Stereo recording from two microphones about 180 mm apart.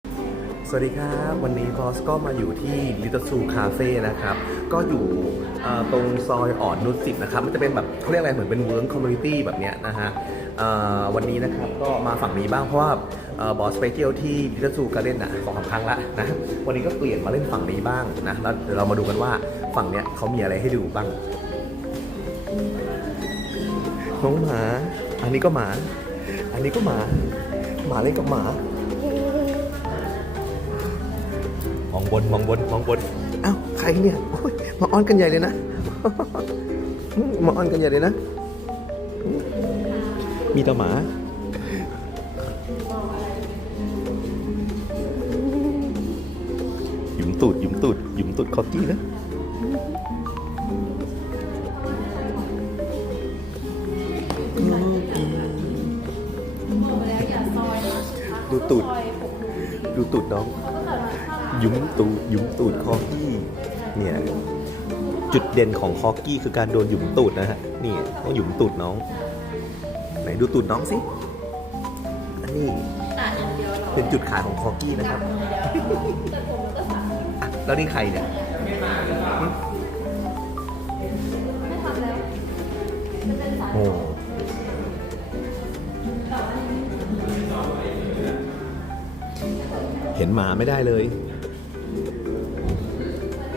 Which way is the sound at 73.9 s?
15° right (ahead or behind).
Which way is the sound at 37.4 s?
15° left (ahead or behind).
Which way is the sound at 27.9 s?
20° right (ahead or behind).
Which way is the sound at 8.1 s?
10° right (ahead or behind).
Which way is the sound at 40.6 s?
30° left (ahead or behind).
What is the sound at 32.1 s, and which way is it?
Speech, 15° right (ahead or behind).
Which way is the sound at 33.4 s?
10° left (ahead or behind).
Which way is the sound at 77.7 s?
5° right (ahead or behind).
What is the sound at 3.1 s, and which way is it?
Speech, 10° right (ahead or behind).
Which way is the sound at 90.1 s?
35° left (ahead or behind).